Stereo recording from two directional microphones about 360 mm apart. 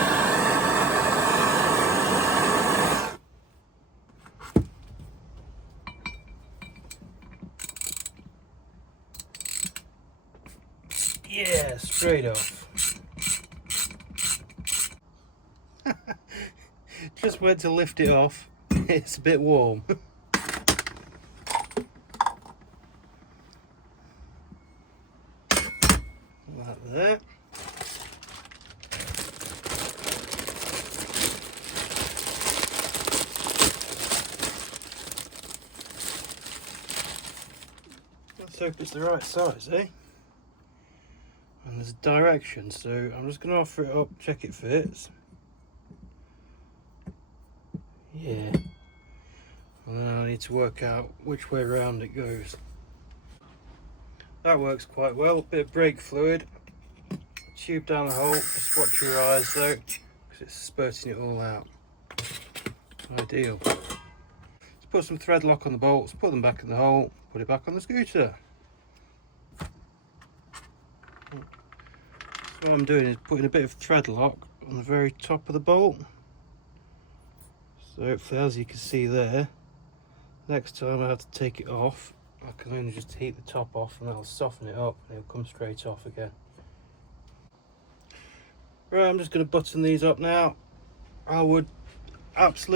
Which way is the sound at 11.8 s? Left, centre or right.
Centre.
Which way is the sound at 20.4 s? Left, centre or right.
Centre.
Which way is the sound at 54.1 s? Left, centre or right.
Right.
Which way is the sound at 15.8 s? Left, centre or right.
Right.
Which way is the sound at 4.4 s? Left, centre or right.
Centre.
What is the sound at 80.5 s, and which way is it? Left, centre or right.
Speech, centre.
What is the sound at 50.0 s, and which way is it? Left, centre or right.
Speech, right.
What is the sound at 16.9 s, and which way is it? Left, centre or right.
Speech, right.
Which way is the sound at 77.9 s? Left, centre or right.
Centre.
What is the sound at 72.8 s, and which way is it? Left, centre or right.
Speech, right.